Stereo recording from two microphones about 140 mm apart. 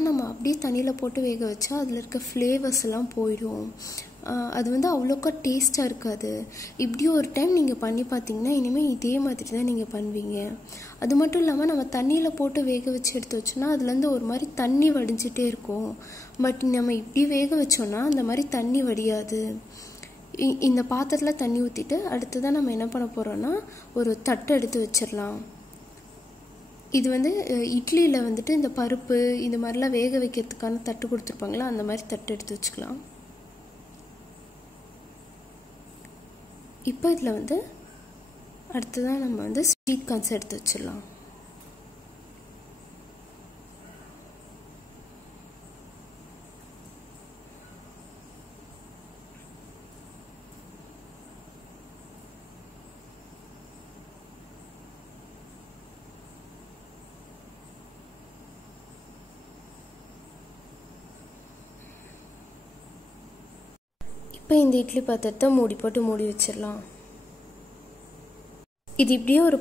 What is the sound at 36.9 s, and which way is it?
A woman's voice, 20° left (ahead or behind).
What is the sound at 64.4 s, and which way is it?
A woman's voice, 10° left (ahead or behind).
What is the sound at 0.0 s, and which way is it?
A woman's voice, 25° left (ahead or behind).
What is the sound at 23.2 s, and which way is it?
A woman's voice, 20° left (ahead or behind).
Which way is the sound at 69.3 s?
15° left (ahead or behind).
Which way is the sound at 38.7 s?
20° left (ahead or behind).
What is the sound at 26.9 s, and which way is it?
A woman's voice, 20° left (ahead or behind).